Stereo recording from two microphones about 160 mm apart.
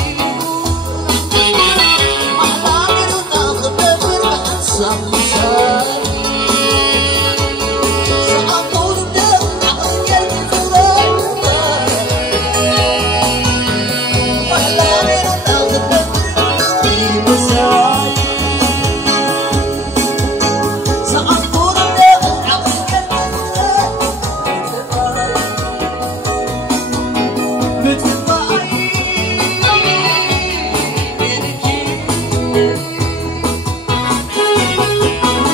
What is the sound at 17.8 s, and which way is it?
Music, 20° right (ahead or behind).